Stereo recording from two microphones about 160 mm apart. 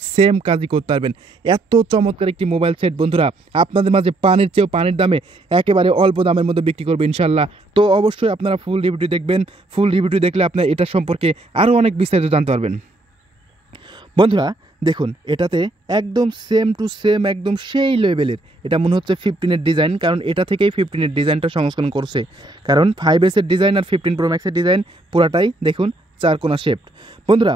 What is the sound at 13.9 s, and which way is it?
A man's voice, 30° right (ahead or behind).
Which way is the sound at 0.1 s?
35° right (ahead or behind).